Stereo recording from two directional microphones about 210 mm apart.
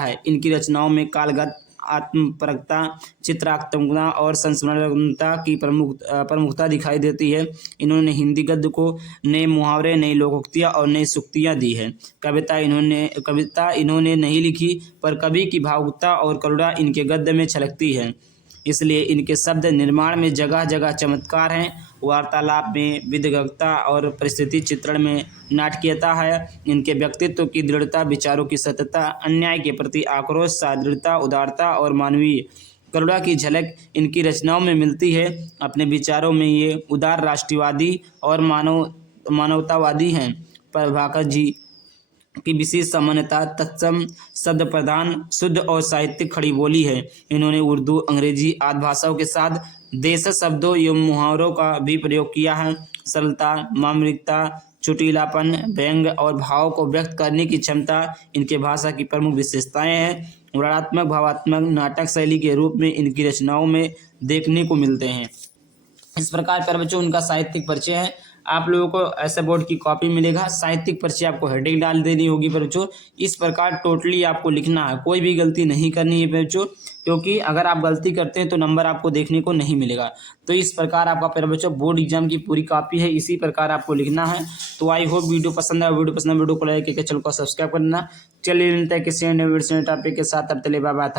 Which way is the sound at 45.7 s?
35° right (ahead or behind).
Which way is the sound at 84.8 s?
30° right (ahead or behind).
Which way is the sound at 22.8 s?
40° right (ahead or behind).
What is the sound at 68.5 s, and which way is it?
Speech, centre (ahead or behind).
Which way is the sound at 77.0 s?
10° right (ahead or behind).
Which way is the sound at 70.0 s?
25° right (ahead or behind).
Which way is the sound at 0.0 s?
45° right (ahead or behind).